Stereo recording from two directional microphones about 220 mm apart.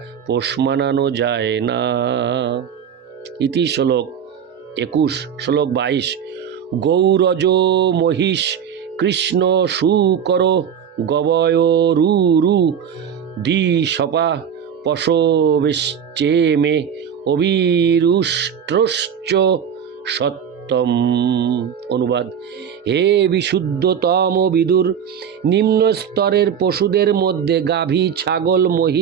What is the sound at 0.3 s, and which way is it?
Speech, 50° right (ahead or behind).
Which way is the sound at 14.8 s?
50° right (ahead or behind).